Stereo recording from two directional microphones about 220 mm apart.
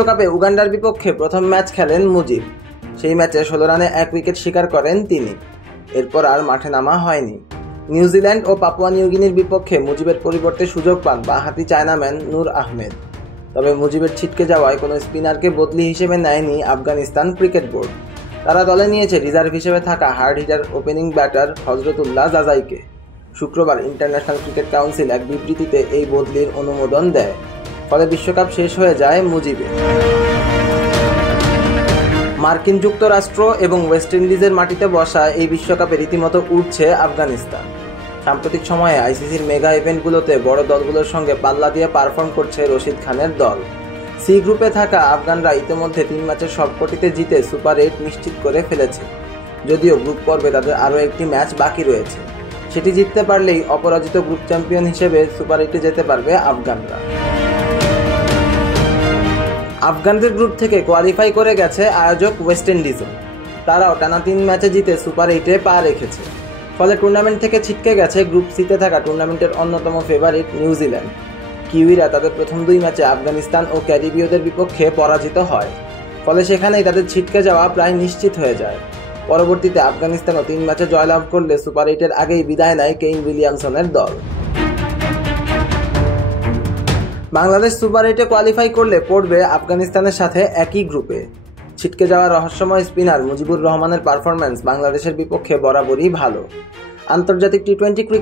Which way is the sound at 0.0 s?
20° left (ahead or behind).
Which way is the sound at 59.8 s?
25° left (ahead or behind).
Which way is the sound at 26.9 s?
25° left (ahead or behind).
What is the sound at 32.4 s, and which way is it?
Speech, 20° left (ahead or behind).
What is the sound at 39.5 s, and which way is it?
Speech, 20° left (ahead or behind).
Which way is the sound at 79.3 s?
30° left (ahead or behind).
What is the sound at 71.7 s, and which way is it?
A man's voice, 30° left (ahead or behind).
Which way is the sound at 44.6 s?
25° left (ahead or behind).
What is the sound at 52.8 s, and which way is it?
Speech, 25° left (ahead or behind).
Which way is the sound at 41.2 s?
25° left (ahead or behind).